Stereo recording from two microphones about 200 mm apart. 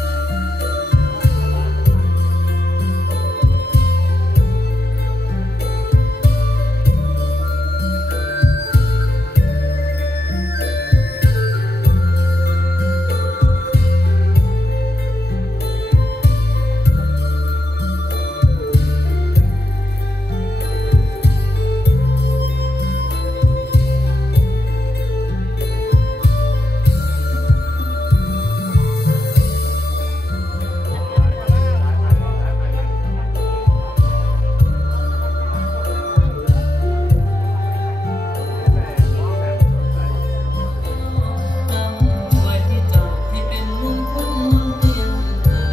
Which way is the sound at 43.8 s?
15° left (ahead or behind).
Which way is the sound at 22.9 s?
55° left (ahead or behind).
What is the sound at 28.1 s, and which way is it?
Music, 55° left (ahead or behind).